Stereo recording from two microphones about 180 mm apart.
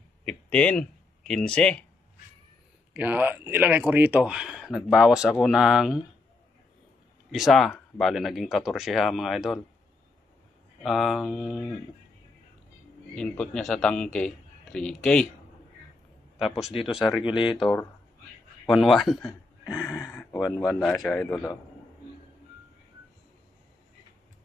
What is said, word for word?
fifteen, fifteen. Kaya nilagay ko rito. Nagbawas ako ng isa. Bali naging fourteen ha mga idol. Ang input niya sa tangke three K. Tapos dito sa regulator one one. one one na siya idol. Oh.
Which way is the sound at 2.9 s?
10° right (ahead or behind).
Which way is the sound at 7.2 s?
Centre (ahead or behind).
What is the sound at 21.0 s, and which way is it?
A man's voice, 5° left (ahead or behind).